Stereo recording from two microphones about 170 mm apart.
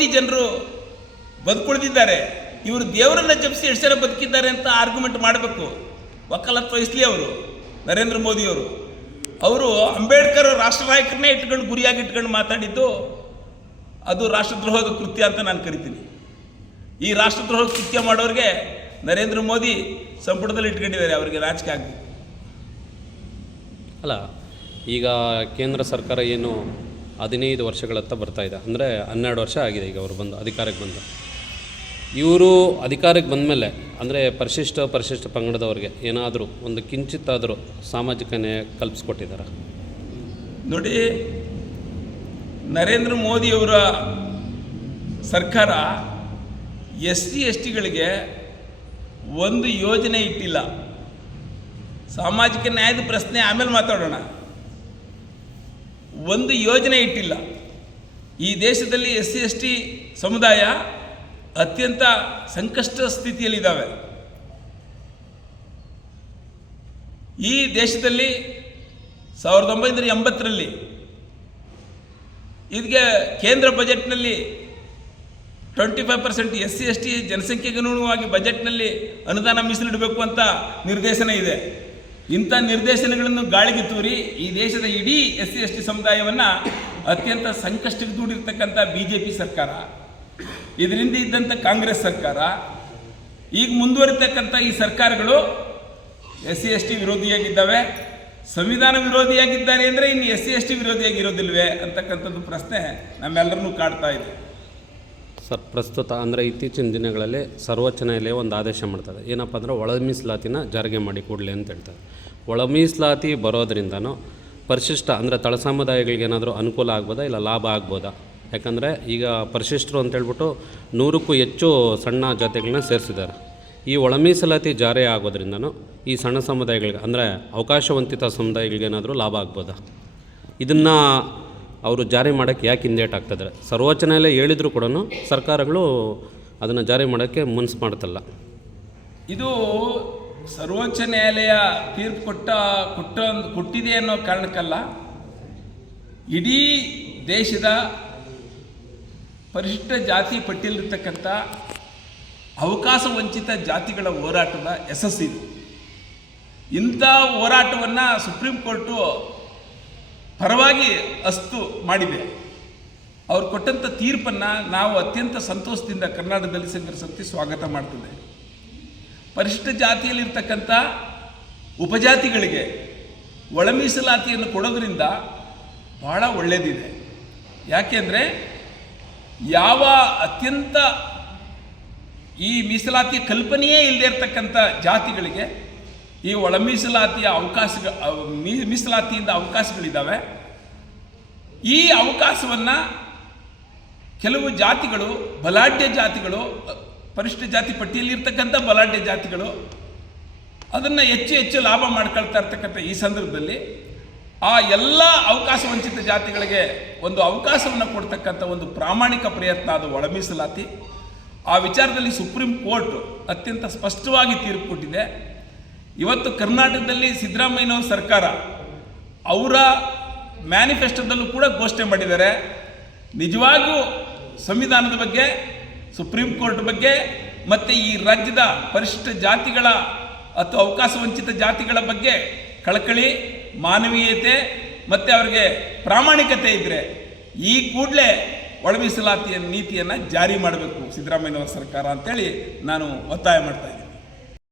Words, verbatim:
ಜನರು ಬದುಕುಳಿದಿದ್ದಾರೆ. ಇವರು ದೇವರನ್ನ ಜಪಿಸಿ ಎಷ್ಟು ಜನ ಬದುಕಿದ್ದಾರೆ ಅಂತ ಆರ್ಗ್ಯುಮೆಂಟ್ ಮಾಡಬೇಕು. ವಕಾಲತ್ ವಹಿಸ್ಲಿ ಅವರು ನರೇಂದ್ರ ಮೋದಿಯವರು. ಅವರು ಅಂಬೇಡ್ಕರ್ ರಾಷ್ಟ್ರ ನಾಯಕರನ್ನೇ ಇಟ್ಕೊಂಡು ಗುರಿಯಾಗಿ ಇಟ್ಕೊಂಡು ಮಾತಾಡಿದ್ದು ಅದು ರಾಷ್ಟ್ರದ್ರೋಹದ ಕೃತ್ಯ ಅಂತ ನಾನು ಕರಿತೀನಿ. ಈ ರಾಷ್ಟ್ರದ್ರೋಹದ ಕೃತ್ಯ ಮಾಡೋರಿಗೆ ನರೇಂದ್ರ ಮೋದಿ ಸಂಪುಟದಲ್ಲಿ ಇಟ್ಕೊಂಡಿದ್ದಾರೆ, ಅವರಿಗೆ ರಾಜಕೀಯ ಆಗಿ ಅಲ್ಲ. ಈಗ ಕೇಂದ್ರ ಸರ್ಕಾರ ಏನು ಹದಿನೈದು ವರ್ಷಗಳತ್ತ ಬರ್ತಾ ಇದೆ, ಅಂದರೆ ಹನ್ನೆರಡು ವರ್ಷ ಆಗಿದೆ ಈಗ ಅವರು ಬಂದು ಅಧಿಕಾರಕ್ಕೆ ಬಂದು. ಇವರು ಅಧಿಕಾರಕ್ಕೆ ಬಂದಮೇಲೆ ಅಂದರೆ ಪರಿಶಿಷ್ಟ ಪರಿಶಿಷ್ಟ ಪಂಗಡದವ್ರಿಗೆ ಏನಾದರೂ ಒಂದು ಕಿಂಚಿತ್ತಾದರೂ ಸಾಮಾಜಿಕ ನ್ಯಾಯ ಕಲ್ಪಿಸ್ಕೊಟ್ಟಿದ್ದಾರೆ ನೋಡಿ. ನರೇಂದ್ರ ಮೋದಿಯವರ ಸರ್ಕಾರ ಎಸ್ ಸಿ ಎಸ್ ಟಿಗಳಿಗೆ ಒಂದು ಯೋಜನೆ ಇಟ್ಟಿಲ್ಲ. ಸಾಮಾಜಿಕ ನ್ಯಾಯದ ಪ್ರಶ್ನೆ ಆಮೇಲೆ ಮಾತಾಡೋಣ. ಒಂದು ಯೋಜನೆ ಇಟ್ಟಿಲ್ಲ. ಈ ದೇಶದಲ್ಲಿ ಎಸ್ ಸಿ ಎಸ್ ಟಿ ಸಮುದಾಯ ಅತ್ಯಂತ ಸಂಕಷ್ಟ ಸ್ಥಿತಿಯಲ್ಲಿದ್ದಾವೆ. ಈ ದೇಶದಲ್ಲಿ ಸಾವಿರದ ಒಂಬೈನೂರ ಎಂಬತ್ತರಲ್ಲಿ ಇದಕ್ಕೆ ಕೇಂದ್ರ ಬಜೆಟ್ನಲ್ಲಿ twenty five percent S C S T ಜನಸಂಖ್ಯೆಗೆ ಅನುಗುಣವಾಗಿ ಬಜೆಟ್ನಲ್ಲಿ ಅನುದಾನ ಮೀಸಲಿಡಬೇಕು ಅಂತ ನಿರ್ದೇಶನ ಇದೆ. ಇಂಥ ನಿರ್ದೇಶನಗಳನ್ನು ಗಾಳಿಗೆ ತೂರಿ ಈ ದೇಶದ ಇಡೀ ಎಸ್ ಸಿ ಎಸ್ ಟಿ ಸಮುದಾಯವನ್ನು ಅತ್ಯಂತ ಸಂಕಷ್ಟಕ್ಕೆ ದೂಡಿರ್ತಕ್ಕಂಥ ಬಿ ಜೆ ಪಿ ಸರ್ಕಾರ, ಇದರಿಂದ ಇದ್ದಂಥ ಕಾಂಗ್ರೆಸ್ ಸರ್ಕಾರ, ಈಗ ಮುಂದುವರಿತಕ್ಕಂಥ ಈ ಸರ್ಕಾರಗಳು ಎಸ್ ಸಿ ಎಸ್ ಟಿ ವಿರೋಧಿಯಾಗಿದ್ದಾವೆ. ಸಂವಿಧಾನ ವಿರೋಧಿಯಾಗಿದ್ದಾರೆ ಅಂದರೆ ಇನ್ನು ಎಸ್ ಸಿ ಎಸ್ ಟಿ ವಿರೋಧಿಯಾಗಿರೋದಿಲ್ವೇ ಅಂತಕ್ಕಂಥದ್ದು ಪ್ರಶ್ನೆ ನಮ್ಮೆಲ್ಲರನ್ನೂ ಕಾಡ್ತಾ ಇದೆ. ಸರ್, ಪ್ರಸ್ತುತ ಅಂದರೆ ಇತ್ತೀಚಿನ ದಿನಗಳಲ್ಲಿ ಸರ್ವೋಚ್ಚ ನ್ಯಾಯಾಲಯ ಒಂದು ಆದೇಶ ಮಾಡ್ತದೆ. ಏನಪ್ಪ ಅಂದರೆ ಒಳ ಮೀಸಲಾತಿನ ಜಾರಿಗೆ ಮಾಡಿ ಕೊಡಲಿ ಅಂತ ಹೇಳ್ತಾರೆ. ಒಳ ಮೀಸಲಾತಿ ಬರೋದ್ರಿಂದನೂ ಪರಿಶಿಷ್ಟ ಅಂದರೆ ತಳ ಸಮುದಾಯಗಳಿಗೆ ಏನಾದರೂ ಅನುಕೂಲ ಆಗ್ಬೋದಾ ಇಲ್ಲ ಲಾಭ ಆಗ್ಬೋದಾ? ಯಾಕಂದರೆ ಈಗ ಪರಿಶಿಷ್ಟರು ಅಂತೇಳ್ಬಿಟ್ಟು ನೂರಕ್ಕೂ ಹೆಚ್ಚು ಸಣ್ಣ ಜಾತಿಗಳನ್ನ ಸೇರಿಸಿದ್ದಾರೆ. ಈ ಒಳ ಮೀಸಲಾತಿ ಜಾರಿ ಆಗೋದ್ರಿಂದನೂ ಈ ಸಣ್ಣ ಸಮುದಾಯಗಳಿಗೆ ಅಂದರೆ ಅವಕಾಶವಂತಿತ ಸಮುದಾಯಗಳಿಗೆ ಏನಾದರೂ ಲಾಭ ಆಗ್ಬೋದಾ? ಇದನ್ನು ಅವರು ಜಾರಿ ಮಾಡೋಕ್ಕೆ ಯಾಕೆ ಹಿಂದೇಟ್ ಆಗ್ತಿದ್ದಾರೆ? ಸರ್ವೋಚ್ಚ ನ್ಯಾಯಾಲಯ ಹೇಳಿದರೂ ಕೂಡ ಸರ್ಕಾರಗಳು ಅದನ್ನು ಜಾರಿ ಮಾಡೋಕ್ಕೆ ಮುನ್ಸು ಮಾಡ್ತಲ್ಲ. ಇದು ಸರ್ವೋಚ್ಚ ನ್ಯಾಯಾಲಯ ತೀರ್ಪು ಕೊಟ್ಟ ಕೊಟ್ಟ ಕೊಟ್ಟಿದೆ ಅನ್ನೋ ಕಾರಣಕ್ಕಲ್ಲ, ಇಡೀ ದೇಶದ ಪರಿಶಿಷ್ಟ ಜಾತಿ ಪಟ್ಟಿಯಲ್ಲಿರ್ತಕ್ಕಂಥ ಅವಕಾಶ ವಂಚಿತ ಜಾತಿಗಳ ಹೋರಾಟದ ಯಶಸ್ಸು ಇದು. ಇಂಥ ಹೋರಾಟವನ್ನು ಸುಪ್ರೀಂ ಕೋರ್ಟು ಪರವಾಗಿ ಅಸ್ತು ಮಾಡಿದೆ. ಅವ್ರು ಕೊಟ್ಟಂಥ ತೀರ್ಪನ್ನು ನಾವು ಅತ್ಯಂತ ಸಂತೋಷದಿಂದ ಕರ್ನಾಟಕ ದಲಿತ ಸಂಘರ್ಷ ಸಮಿತಿ ಸ್ವಾಗತ ಮಾಡ್ತದೆ. ಪರಿಶಿಷ್ಟ ಜಾತಿಯಲ್ಲಿರ್ತಕ್ಕಂಥ ಉಪಜಾತಿಗಳಿಗೆ ಒಳ ಮೀಸಲಾತಿಯನ್ನು ಕೊಡೋದ್ರಿಂದ ಭಾಳ ಒಳ್ಳೆಯದಿದೆ. ಯಾಕೆಂದರೆ ಯಾವ ಅತ್ಯಂತ ಈ ಮೀಸಲಾತಿಯ ಕಲ್ಪನೆಯೇ ಇಲ್ಲದೆ ಇರತಕ್ಕಂಥ ಜಾತಿಗಳಿಗೆ ಈ ಒಳ ಮೀಸಲಾತಿಯ ಅವಕಾಶ ಮೀ ಮೀಸಲಾತಿಯಿಂದ ಅವಕಾಶಗಳಿದ್ದಾವೆ. ಈ ಅವಕಾಶವನ್ನು ಕೆಲವು ಜಾತಿಗಳು, ಬಲಾಢ್ಯ ಜಾತಿಗಳು, ಪರಿಶಿಷ್ಟ ಜಾತಿ ಪಟ್ಟಿಯಲ್ಲಿರ್ತಕ್ಕಂಥ ಬಲಾಢ್ಯ ಜಾತಿಗಳು ಅದನ್ನು ಹೆಚ್ಚು ಹೆಚ್ಚು ಲಾಭ ಮಾಡ್ಕೊಳ್ತಾ ಇರ್ತಕ್ಕಂಥ ಈ ಸಂದರ್ಭದಲ್ಲಿ ಆ ಎಲ್ಲ ಅವಕಾಶ ವಂಚಿತ ಜಾತಿಗಳಿಗೆ ಒಂದು ಅವಕಾಶವನ್ನು ಕೊಡ್ತಕ್ಕಂಥ ಒಂದು ಪ್ರಾಮಾಣಿಕ ಪ್ರಯತ್ನ ಅದು ಒಳ ಮೀಸಲಾತಿ. ಆ ವಿಚಾರದಲ್ಲಿ ಸುಪ್ರೀಂ ಕೋರ್ಟ್ ಅತ್ಯಂತ ಸ್ಪಷ್ಟವಾಗಿ ತೀರ್ಪು ಕೊಟ್ಟಿದೆ. ಇವತ್ತು ಕರ್ನಾಟಕದಲ್ಲಿ ಸಿದ್ದರಾಮಯ್ಯನವರ ಸರ್ಕಾರ ಅವರ ಮ್ಯಾನಿಫೆಸ್ಟೋದಲ್ಲೂ ಕೂಡ ಘೋಷಣೆ ಮಾಡಿದ್ದಾರೆ, ನಿಜವಾಗೂ ಸಂವಿಧಾನದ ಬಗ್ಗೆ, ಸುಪ್ರೀಂ ಕೋರ್ಟ್ ಬಗ್ಗೆ ಮತ್ತು ಈ ರಾಜ್ಯದ ಪರಿಶಿಷ್ಟ ಜಾತಿಗಳ ಅಥವಾ ಅವಕಾಶ ವಂಚಿತ ಜಾತಿಗಳ ಬಗ್ಗೆ ಕಳಕಳಿ, ಮಾನವೀಯತೆ ಮತ್ತು ಅವರಿಗೆ ಪ್ರಾಮಾಣಿಕತೆ ಇದ್ದರೆ ಈ ಕೂಡಲೇ ಒಳ ಮೀಸಲಾತಿಯ ನೀತಿಯನ್ನು ಜಾರಿ ಮಾಡಬೇಕು ಸಿದ್ದರಾಮಯ್ಯನವರ ಸರ್ಕಾರ ಅಂತೇಳಿ ನಾನು ಒತ್ತಾಯ ಮಾಡ್ತಾ ಇದ್ದೀನಿ.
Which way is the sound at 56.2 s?
5° left (ahead or behind).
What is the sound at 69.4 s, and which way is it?
A man's voice, centre (ahead or behind).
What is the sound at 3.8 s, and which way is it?
A man's voice, 5° left (ahead or behind).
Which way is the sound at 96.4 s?
10° left (ahead or behind).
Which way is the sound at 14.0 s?
5° left (ahead or behind).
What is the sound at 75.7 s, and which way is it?
A man's voice, 5° left (ahead or behind).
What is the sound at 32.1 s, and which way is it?
A man's voice, centre (ahead or behind).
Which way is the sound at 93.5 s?
10° left (ahead or behind).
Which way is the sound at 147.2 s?
5° left (ahead or behind).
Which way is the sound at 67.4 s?
5° left (ahead or behind).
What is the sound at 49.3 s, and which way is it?
A man's voice, 5° left (ahead or behind).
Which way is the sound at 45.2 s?
Centre (ahead or behind).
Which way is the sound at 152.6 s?
25° left (ahead or behind).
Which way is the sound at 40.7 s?
5° left (ahead or behind).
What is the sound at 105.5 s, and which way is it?
A man's voice, 15° right (ahead or behind).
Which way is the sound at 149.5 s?
10° left (ahead or behind).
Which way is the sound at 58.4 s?
5° left (ahead or behind).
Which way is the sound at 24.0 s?
5° right (ahead or behind).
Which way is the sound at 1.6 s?
5° left (ahead or behind).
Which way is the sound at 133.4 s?
10° right (ahead or behind).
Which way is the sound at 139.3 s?
5° left (ahead or behind).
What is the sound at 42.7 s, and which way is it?
A man's voice, 5° left (ahead or behind).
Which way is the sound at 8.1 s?
25° left (ahead or behind).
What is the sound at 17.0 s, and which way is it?
A man's voice, centre (ahead or behind).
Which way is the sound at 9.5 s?
Centre (ahead or behind).